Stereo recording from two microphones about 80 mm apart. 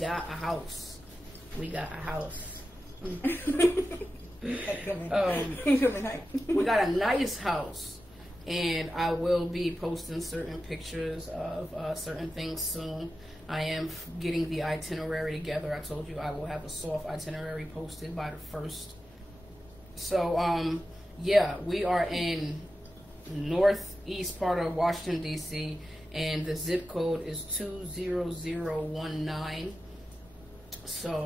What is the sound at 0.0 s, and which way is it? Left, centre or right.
Speech, centre.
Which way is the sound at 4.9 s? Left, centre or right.
Left.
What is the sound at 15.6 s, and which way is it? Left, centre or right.
Speech, centre.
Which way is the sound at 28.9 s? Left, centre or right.
Centre.